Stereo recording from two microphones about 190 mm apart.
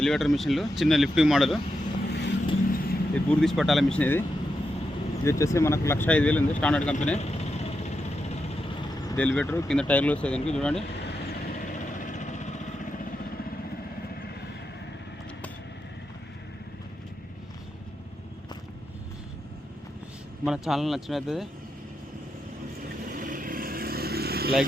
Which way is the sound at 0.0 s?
Centre (ahead or behind).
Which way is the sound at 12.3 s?
40° left (ahead or behind).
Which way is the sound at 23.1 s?
45° right (ahead or behind).